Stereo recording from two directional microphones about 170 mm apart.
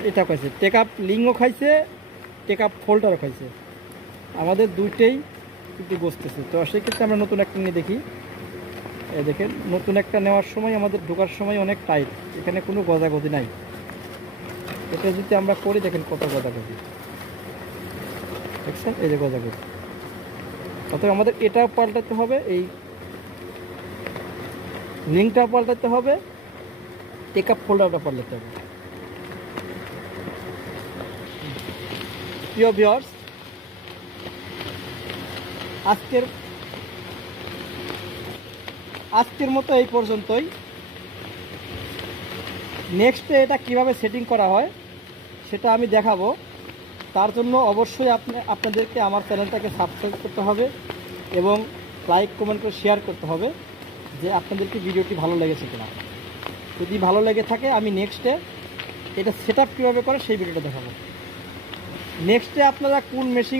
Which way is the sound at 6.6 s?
85° right.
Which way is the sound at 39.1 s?
40° right (ahead or behind).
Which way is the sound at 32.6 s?
55° right (ahead or behind).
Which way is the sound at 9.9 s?
65° right (ahead or behind).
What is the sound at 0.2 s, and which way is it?
Speech, 65° right (ahead or behind).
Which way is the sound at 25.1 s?
60° right (ahead or behind).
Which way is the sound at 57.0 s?
45° right (ahead or behind).